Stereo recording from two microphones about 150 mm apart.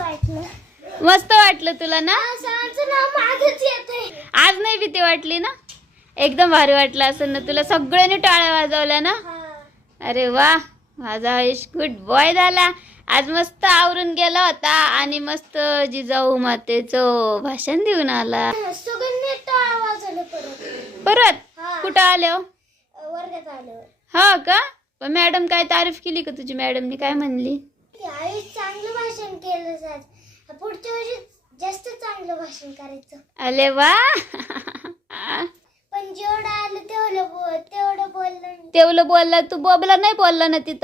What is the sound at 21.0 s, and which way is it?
A child's voice, 15° right (ahead or behind).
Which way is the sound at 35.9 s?
Centre (ahead or behind).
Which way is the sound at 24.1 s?
15° right (ahead or behind).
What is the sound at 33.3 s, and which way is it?
Speech, 15° right (ahead or behind).